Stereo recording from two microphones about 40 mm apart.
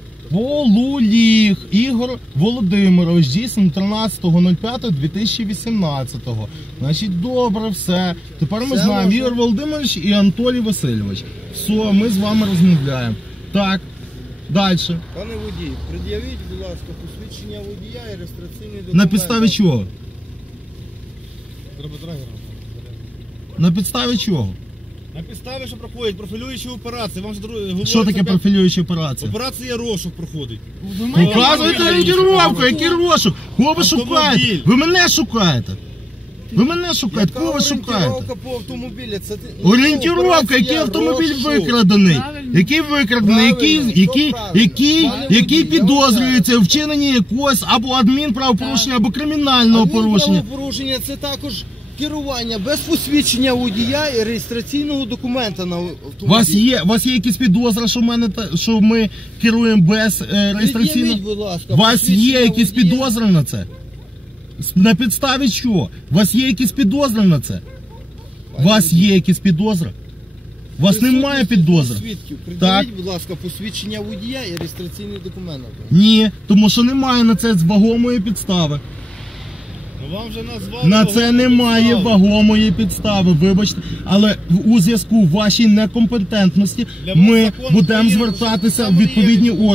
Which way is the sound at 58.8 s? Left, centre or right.
Centre.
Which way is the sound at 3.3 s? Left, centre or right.
Left.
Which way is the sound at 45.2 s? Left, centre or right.
Right.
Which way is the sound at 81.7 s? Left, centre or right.
Right.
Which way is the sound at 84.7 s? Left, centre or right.
Right.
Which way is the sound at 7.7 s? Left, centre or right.
Right.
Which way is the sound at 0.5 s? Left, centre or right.
Left.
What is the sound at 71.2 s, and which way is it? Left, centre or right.
Speech, centre.